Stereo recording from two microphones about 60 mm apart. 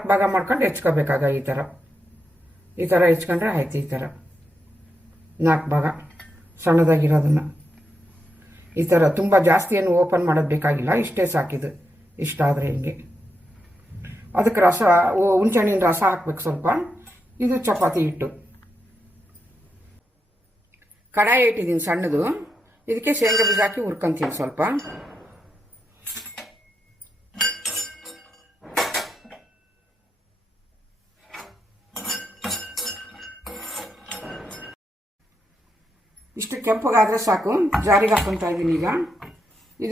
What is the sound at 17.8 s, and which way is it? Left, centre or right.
Speech, right.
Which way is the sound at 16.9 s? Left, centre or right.
Right.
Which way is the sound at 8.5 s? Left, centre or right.
Right.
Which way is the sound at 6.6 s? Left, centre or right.
Right.